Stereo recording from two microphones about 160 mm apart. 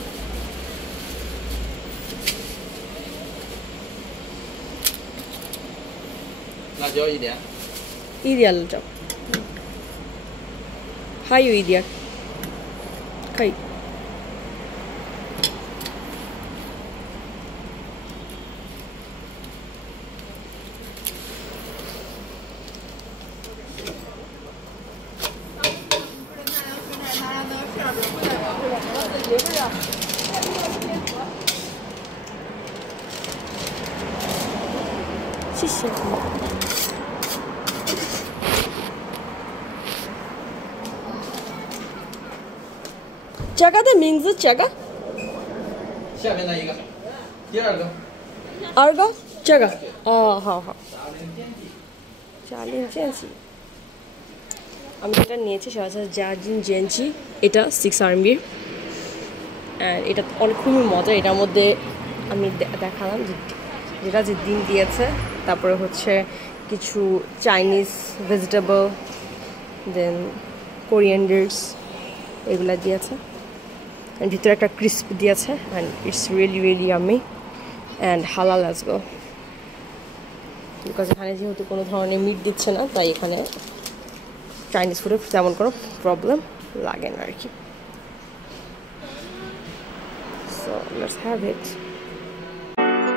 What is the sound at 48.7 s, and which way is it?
A woman's voice, 25° left (ahead or behind).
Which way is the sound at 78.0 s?
5° right (ahead or behind).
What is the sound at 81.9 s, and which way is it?
Speech, 25° left (ahead or behind).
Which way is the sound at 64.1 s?
5° right (ahead or behind).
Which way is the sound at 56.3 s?
90° left.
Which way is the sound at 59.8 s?
80° left.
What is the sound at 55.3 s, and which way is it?
Speech, 35° left (ahead or behind).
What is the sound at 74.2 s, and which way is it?
Speech, centre (ahead or behind).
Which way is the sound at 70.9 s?
5° right (ahead or behind).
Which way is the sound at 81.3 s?
5° left (ahead or behind).